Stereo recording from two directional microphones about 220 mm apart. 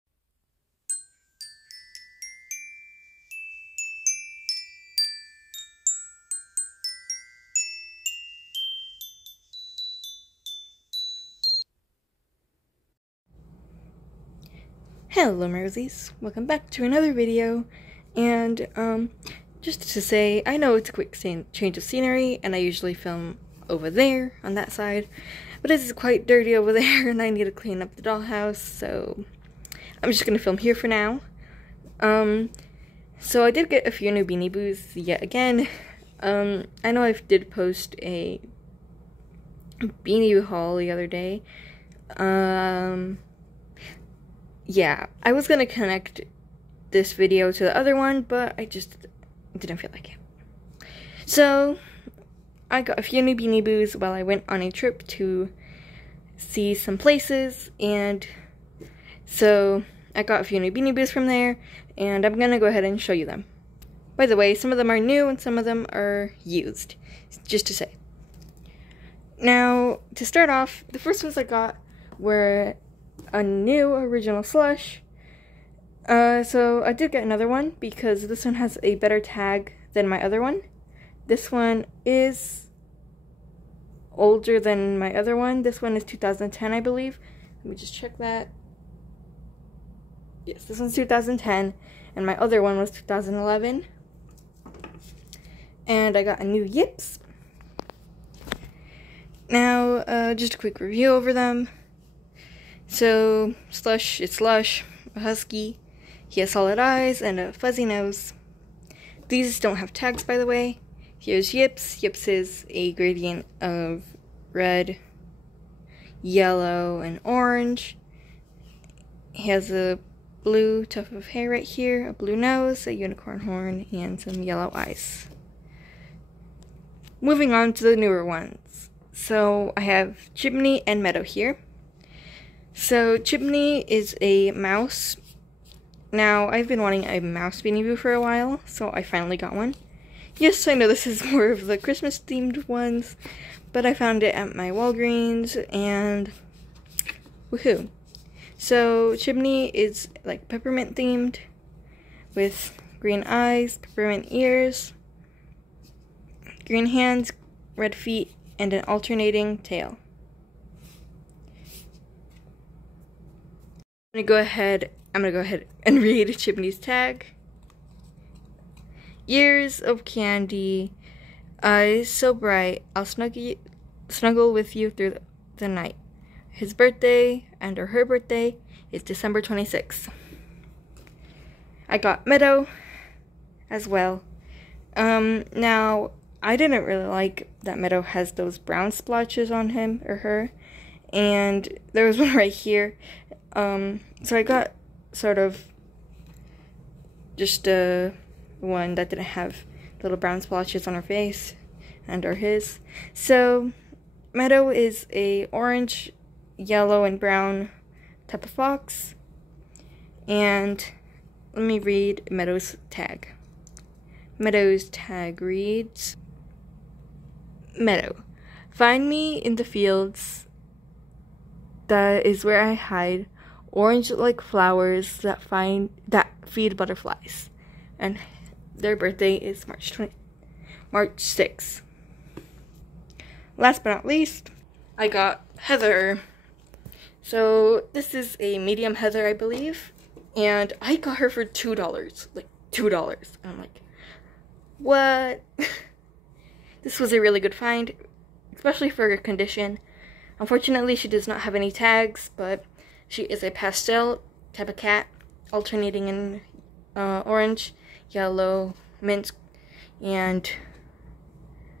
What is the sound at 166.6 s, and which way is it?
A woman's voice, centre (ahead or behind).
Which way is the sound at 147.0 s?
5° right (ahead or behind).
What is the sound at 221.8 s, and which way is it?
A woman's voice, 10° right (ahead or behind).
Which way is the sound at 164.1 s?
Centre (ahead or behind).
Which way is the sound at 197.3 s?
5° right (ahead or behind).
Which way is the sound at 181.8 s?
10° right (ahead or behind).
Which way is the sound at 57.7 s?
5° right (ahead or behind).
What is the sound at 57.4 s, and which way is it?
Speech, 10° left (ahead or behind).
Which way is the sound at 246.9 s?
5° right (ahead or behind).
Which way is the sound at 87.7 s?
20° left (ahead or behind).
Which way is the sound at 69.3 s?
10° right (ahead or behind).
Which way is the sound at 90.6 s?
15° left (ahead or behind).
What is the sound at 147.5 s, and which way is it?
Speech, centre (ahead or behind).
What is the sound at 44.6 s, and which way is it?
A woman's voice, centre (ahead or behind).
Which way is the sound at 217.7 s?
5° right (ahead or behind).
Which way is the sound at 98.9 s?
5° right (ahead or behind).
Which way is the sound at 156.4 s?
Centre (ahead or behind).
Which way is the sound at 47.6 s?
5° right (ahead or behind).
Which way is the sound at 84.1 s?
5° left (ahead or behind).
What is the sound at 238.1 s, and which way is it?
Speech, centre (ahead or behind).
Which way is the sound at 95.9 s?
20° left (ahead or behind).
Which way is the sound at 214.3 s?
Centre (ahead or behind).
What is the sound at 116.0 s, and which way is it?
Speech, 5° right (ahead or behind).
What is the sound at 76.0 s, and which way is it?
A woman's voice, centre (ahead or behind).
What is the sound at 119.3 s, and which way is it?
A woman's voice, 5° right (ahead or behind).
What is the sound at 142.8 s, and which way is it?
Speech, centre (ahead or behind).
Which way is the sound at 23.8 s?
Centre (ahead or behind).